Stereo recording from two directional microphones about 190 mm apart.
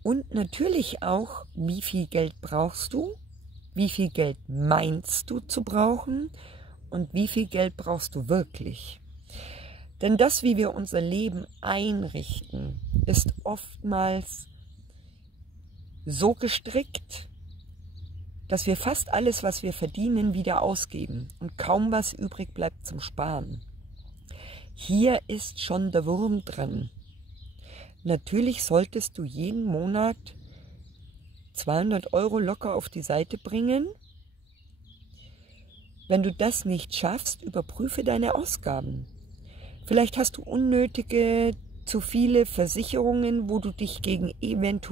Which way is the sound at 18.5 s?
30° right (ahead or behind).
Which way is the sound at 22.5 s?
30° right (ahead or behind).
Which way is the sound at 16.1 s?
30° right (ahead or behind).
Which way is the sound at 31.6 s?
30° right (ahead or behind).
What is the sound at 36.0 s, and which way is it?
Speech, 30° right (ahead or behind).